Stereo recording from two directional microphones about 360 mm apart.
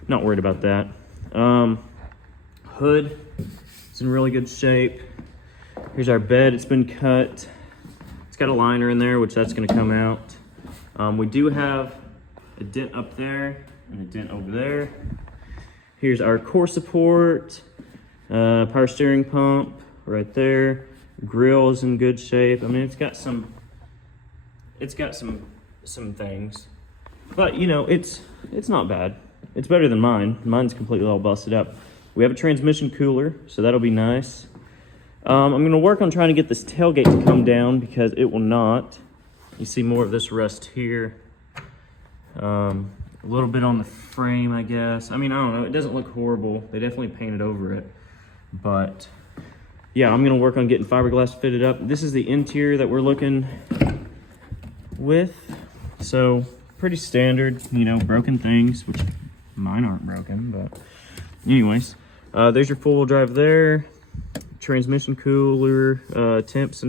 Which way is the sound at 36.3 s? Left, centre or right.
Centre.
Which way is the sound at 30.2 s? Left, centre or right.
Centre.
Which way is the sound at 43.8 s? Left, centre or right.
Centre.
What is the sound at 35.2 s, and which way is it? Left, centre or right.
Speech, centre.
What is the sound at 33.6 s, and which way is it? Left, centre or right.
Speech, centre.